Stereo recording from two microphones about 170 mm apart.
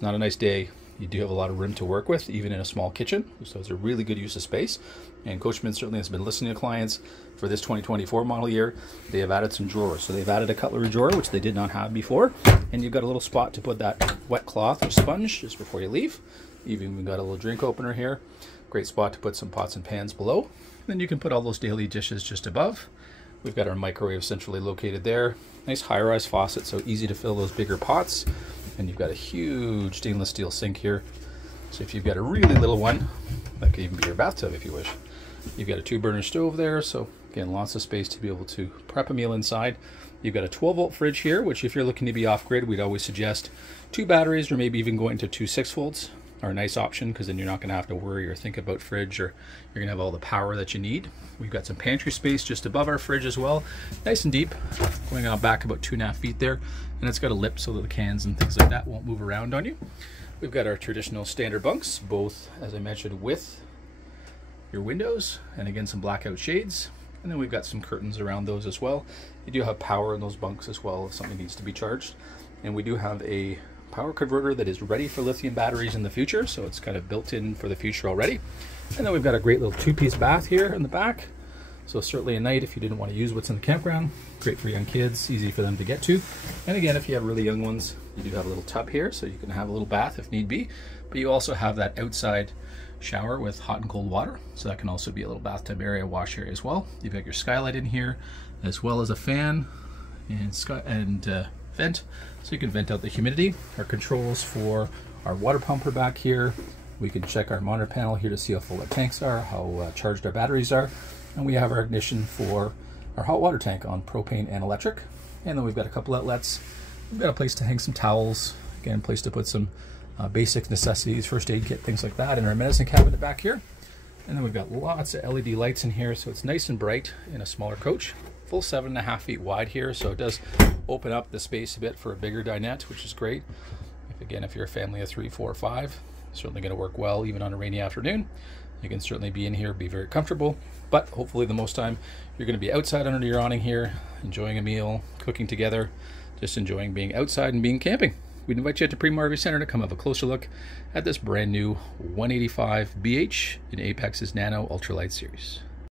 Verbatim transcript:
not a nice day, you do have a lot of room to work with, even in a small kitchen. So it's a really good use of space. And Coachmen certainly has been listening to clients for this twenty twenty-four model year. They have added some drawers. So they've added a cutlery drawer, which they did not have before. And you've got a little spot to put that wet cloth or sponge just before you leave. You've even got a little drink opener here. Great spot to put some pots and pans below. Then you can put all those daily dishes just above. We've got our microwave centrally located there. Nice high-rise faucet, so easy to fill those bigger pots. And you've got a huge stainless steel sink here. So if you've got a really little one, that could even be your bathtub if you wish. You've got a two burner stove there, so again, lots of space to be able to prep a meal inside. You've got a twelve volt fridge here, which if you're looking to be off grid, we'd always suggest two batteries or maybe even going to two six volts are a nice option, because then you're not going to have to worry or think about fridge, or you're going to have all the power that you need. We've got some pantry space just above our fridge as well, nice and deep, going out back about two and a half feet there, and it's got a lip so that the cans and things like that won't move around on you. We've got our traditional standard bunks, both, as I mentioned, with your windows, and again some blackout shades, and then we've got some curtains around those as well. You do have power in those bunks as well if something needs to be charged, and we do have a power converter that is ready for lithium batteries in the future, so it's kind of built in for the future already. And then we've got a great little two-piece bath here in the back, so certainly at night if you didn't want to use what's in the campground, great for young kids, easy for them to get to. And again, if you have really young ones, you do have a little tub here, so you can have a little bath if need be, but you also have that outside shower with hot and cold water, so that can also be a little bathtub area, wash area as well. You've got your skylight in here, as well as a fan and sky and uh, vent, so you can vent out the humidity. Our controls for our water pump are back here. We can check our monitor panel here to see how full our tanks are, how uh, charged our batteries are, and we have our ignition for our hot water tank on propane and electric. And then we've got a couple outlets. We've got a place to hang some towels, again, a place to put some uh, basic necessities, first aid kit, things like that, in our medicine cabinet back here. And then we've got lots of L E D lights in here, so it's nice and bright in a smaller coach. Full seven and a half feet wide here, so it does open up the space a bit for a bigger dinette, which is great. If, again, if you're a family of three, four, or five, certainly going to work well even on a rainy afternoon. You can certainly be in here, be very comfortable, but hopefully the most time you're going to be outside under your awning here, enjoying a meal, cooking together, just enjoying being outside and being camping. We'd invite you to Primo R V Center to come have a closer look at this brand new one eighty-five B H in Apex's Nano Ultralight Series.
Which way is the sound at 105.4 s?
20° right (ahead or behind).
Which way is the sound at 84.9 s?
15° right (ahead or behind).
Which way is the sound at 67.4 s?
10° right (ahead or behind).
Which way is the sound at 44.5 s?
Centre (ahead or behind).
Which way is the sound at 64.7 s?
10° right (ahead or behind).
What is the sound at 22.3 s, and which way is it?
Speech, 5° left (ahead or behind).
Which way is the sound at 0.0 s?
Centre (ahead or behind).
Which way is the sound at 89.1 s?
Centre (ahead or behind).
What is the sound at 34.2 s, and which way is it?
Speech, centre (ahead or behind).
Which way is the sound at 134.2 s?
Centre (ahead or behind).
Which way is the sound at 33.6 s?
5° right (ahead or behind).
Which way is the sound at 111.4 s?
15° right (ahead or behind).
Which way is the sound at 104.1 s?
5° right (ahead or behind).